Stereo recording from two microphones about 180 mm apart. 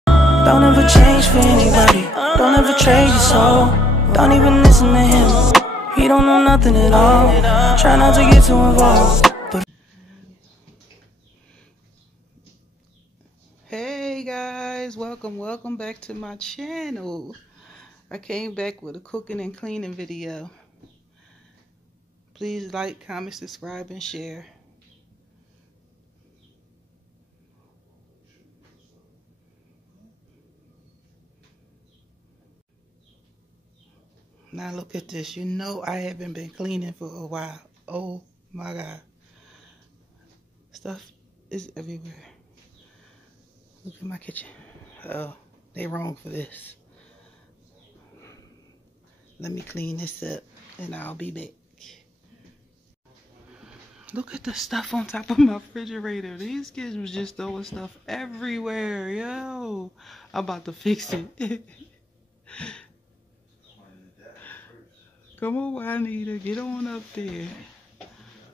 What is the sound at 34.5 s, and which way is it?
Speech, centre (ahead or behind).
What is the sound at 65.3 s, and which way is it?
Speech, 10° left (ahead or behind).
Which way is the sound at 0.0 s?
Centre (ahead or behind).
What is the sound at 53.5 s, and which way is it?
A woman's voice, 5° right (ahead or behind).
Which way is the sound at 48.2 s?
20° left (ahead or behind).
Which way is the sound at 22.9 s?
5° right (ahead or behind).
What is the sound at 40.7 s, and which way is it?
A woman's voice, centre (ahead or behind).